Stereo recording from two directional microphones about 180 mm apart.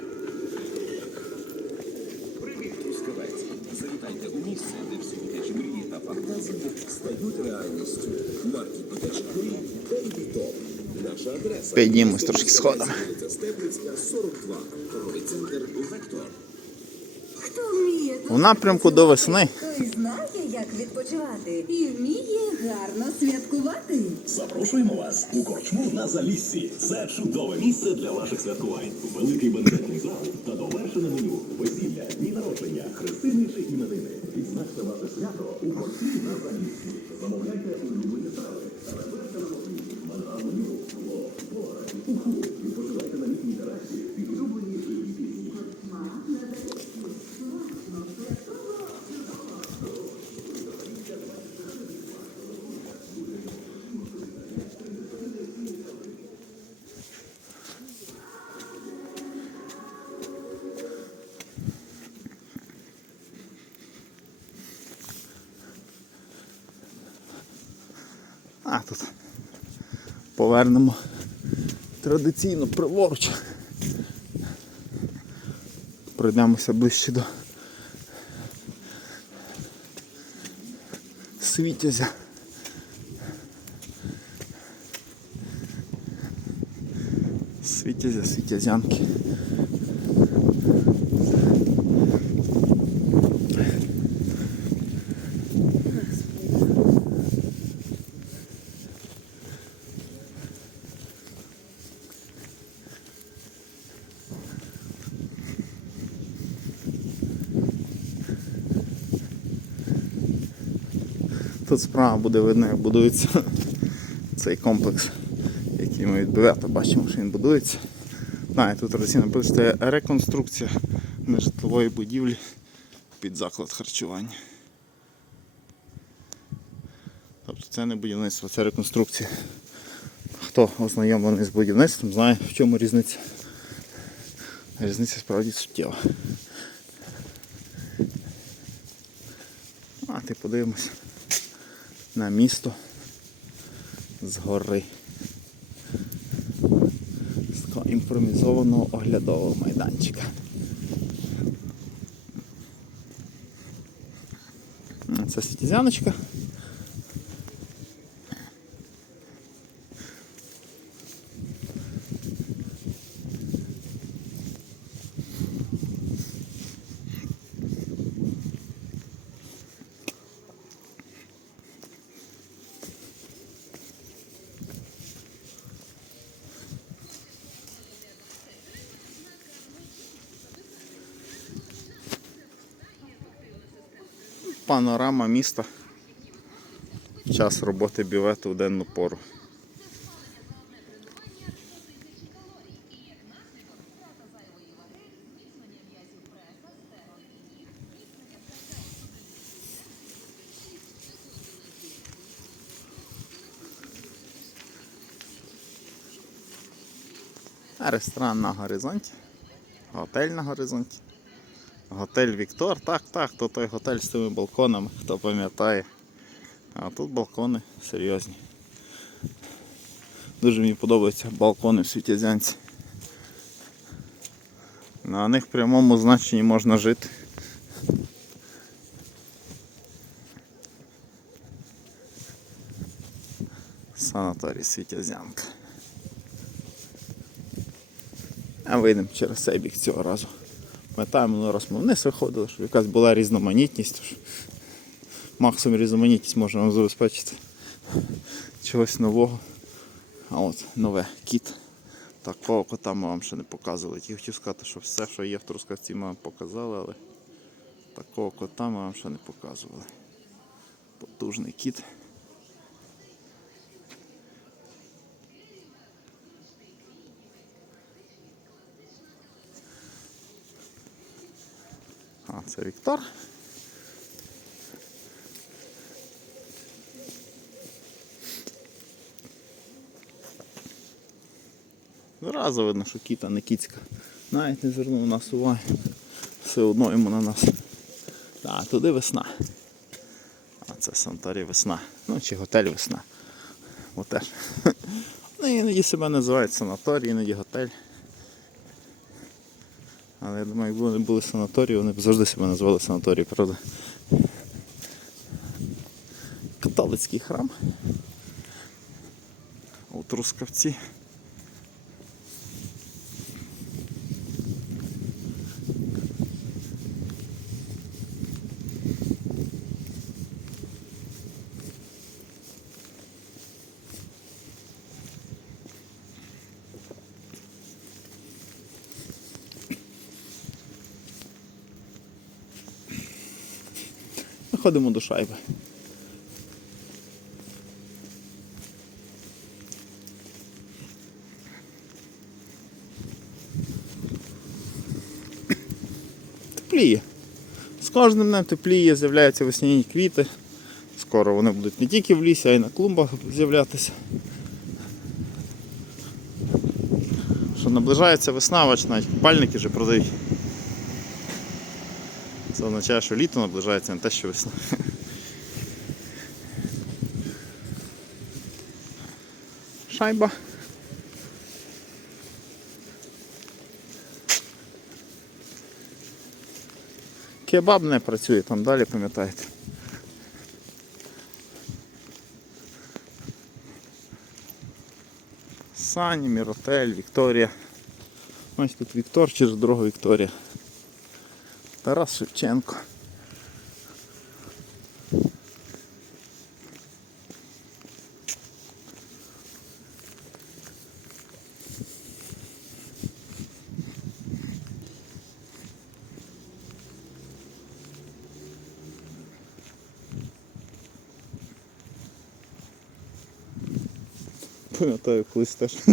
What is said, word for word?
Привіт, трускавець! Завітайте у місце, де всі дитячі мрії та фантазії стають реальністю. Марки дитячих мрій Baby Top. Наша адреса. Піднімось трошки сходом. Степлицька, сорок два. Торговий центр «Вектор». У напрямку до весни. Той знає, як відпочивати і вміє гарно святкувати. Запрошуємо вас у корчму на Заліссі. Це чудове місце для ваших святкувань. Великий бенкетний зал та довершене меню. Весілля, дні народження, хрестини чи іменини. Відзначте ваше свято у корчмі на Заліссі. Замовляйте улюблені страви. Реверте на вогні, мангал меню, плов, повара, уху. Відпочивайте на літній терасі під улюблені живі пісні. Корчма на Заліссі. А тут повернемо традиційно праворуч. Пройдемося ближче до Світязя. Світязя, Світязянки. Тут справа буде видно, як будується цей комплекс, який ми від Бевета бачимо, що він будується. А, і тут традиційно буде реконструкція нежитлової будівлі під заклад харчування. Тобто це не будівництво, це реконструкція. Хто ознайомлений з будівництвом, знає, в чому різниця. Різниця справді суттєва. А ти подивимось на місто з гори. З такого імпровізованого оглядового майданчика. Це Світязяночка. Панорама міста в час роботи бювету в денну пору. Ресторан на горизонті, готель на горизонті. Готель Віктор. Так, так, то той готель з тими балконами, хто пам'ятає. А тут балкони серйозні. Дуже мені подобаються балкони в Світязянці. На них в прямому значенні можна жити. Санаторій Світязянка. А вийдемо через цей бік цього разу. Пам'ятаємо, минулий раз ми вниз виходили, щоб якась була різноманітність. Тож максимум різноманітність можна вам забезпечити. Чогось нового. А от нове кіт. Такого кота ми вам ще не показували. Я хотів сказати, що все, що є в Трускавці, ми вам показали, але такого кота ми вам ще не показували. Потужний кіт. А, це Віктор. Зразу видно, що кіт, а не кіцька. Навіть не звернув нас уваги. Все одно йому на нас. Так, туди весна. А це санаторій Весна. Ну, чи готель Весна. Бо теж. Ну, іноді себе називають санаторій, іноді готель. Але я думаю, якби вони були санаторії, вони б завжди себе називали санаторій, правда? Католицький храм у Трускавці. Ходимо до шайби. Тепліє. З кожним днем тепліє, з'являються весняні квіти. Скоро вони будуть не тільки в лісі, а й на клумбах з'являтися. Що наближається весна, бач, навіть купальники вже продають. Це означає, що літо наближається, не те, що весна. Шайба. Кебаб не працює, там далі, пам'ятаєте. Сані, Міротель, Вікторія. Ось тут Віктор, через дорогу Вікторія. Тарас Шевченко. Пам'ятаю, колись теж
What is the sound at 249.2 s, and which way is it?
Speech, 40° left (ahead or behind).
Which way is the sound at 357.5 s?
25° left (ahead or behind).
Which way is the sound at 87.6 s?
10° left (ahead or behind).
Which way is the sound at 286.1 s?
35° left (ahead or behind).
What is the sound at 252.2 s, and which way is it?
Speech, 15° left (ahead or behind).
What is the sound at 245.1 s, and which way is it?
Speech, 45° left (ahead or behind).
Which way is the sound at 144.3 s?
30° left (ahead or behind).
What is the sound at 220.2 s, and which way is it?
Speech, 45° left (ahead or behind).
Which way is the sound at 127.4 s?
5° left (ahead or behind).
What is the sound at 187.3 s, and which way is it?
Speech, 25° left (ahead or behind).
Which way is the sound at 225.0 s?
15° left (ahead or behind).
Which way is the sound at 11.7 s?
15° right (ahead or behind).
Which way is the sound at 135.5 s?
35° left (ahead or behind).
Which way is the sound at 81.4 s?
25° left (ahead or behind).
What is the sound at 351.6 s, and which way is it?
Speech, 35° left (ahead or behind).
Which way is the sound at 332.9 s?
40° left (ahead or behind).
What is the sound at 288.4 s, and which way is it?
Speech, 35° left (ahead or behind).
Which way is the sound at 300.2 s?
20° left (ahead or behind).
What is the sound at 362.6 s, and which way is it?
Speech, 15° left (ahead or behind).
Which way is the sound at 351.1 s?
20° left (ahead or behind).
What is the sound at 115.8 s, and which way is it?
Speech, 15° left (ahead or behind).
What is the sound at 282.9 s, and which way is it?
Speech, 40° left (ahead or behind).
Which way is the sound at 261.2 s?
10° left (ahead or behind).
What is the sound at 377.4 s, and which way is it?
Speech, 25° left (ahead or behind).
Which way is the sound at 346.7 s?
45° left (ahead or behind).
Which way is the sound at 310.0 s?
10° left (ahead or behind).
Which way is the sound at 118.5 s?
15° left (ahead or behind).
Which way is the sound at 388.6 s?
50° left (ahead or behind).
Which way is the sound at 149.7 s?
40° left (ahead or behind).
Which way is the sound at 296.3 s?
20° left (ahead or behind).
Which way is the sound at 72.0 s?
20° left (ahead or behind).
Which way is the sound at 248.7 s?
10° left (ahead or behind).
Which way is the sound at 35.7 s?
15° left (ahead or behind).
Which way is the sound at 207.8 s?
25° left (ahead or behind).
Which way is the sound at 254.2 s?
15° left (ahead or behind).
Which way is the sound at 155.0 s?
25° left (ahead or behind).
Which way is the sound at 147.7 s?
45° left (ahead or behind).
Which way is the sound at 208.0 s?
25° left (ahead or behind).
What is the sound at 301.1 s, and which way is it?
Speech, 45° left (ahead or behind).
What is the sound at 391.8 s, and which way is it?
Speech, 25° left (ahead or behind).